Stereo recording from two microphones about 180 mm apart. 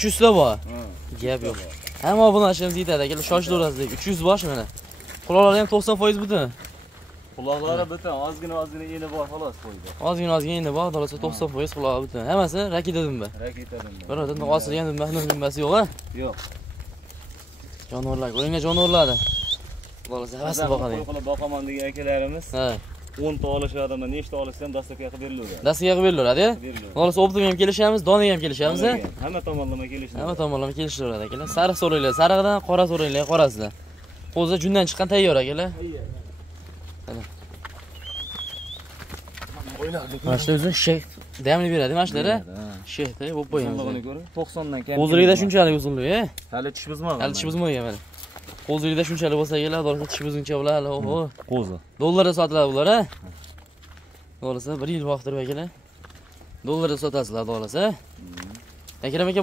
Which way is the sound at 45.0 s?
10° right (ahead or behind).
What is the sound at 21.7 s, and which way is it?
Speech, 45° right (ahead or behind).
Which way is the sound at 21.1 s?
30° right (ahead or behind).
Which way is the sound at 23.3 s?
40° right (ahead or behind).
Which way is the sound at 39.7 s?
15° right (ahead or behind).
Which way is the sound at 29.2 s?
45° right (ahead or behind).